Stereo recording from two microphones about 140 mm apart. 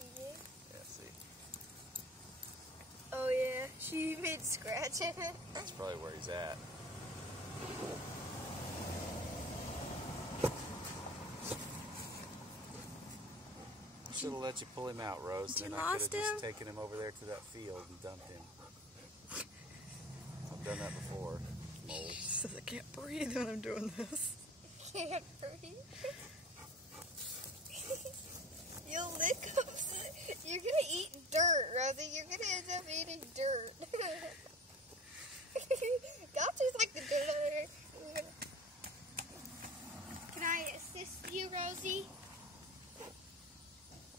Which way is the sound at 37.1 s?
55° right (ahead or behind).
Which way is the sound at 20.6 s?
10° right (ahead or behind).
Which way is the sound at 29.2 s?
65° right (ahead or behind).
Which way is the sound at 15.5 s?
10° right (ahead or behind).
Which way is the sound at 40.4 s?
70° right (ahead or behind).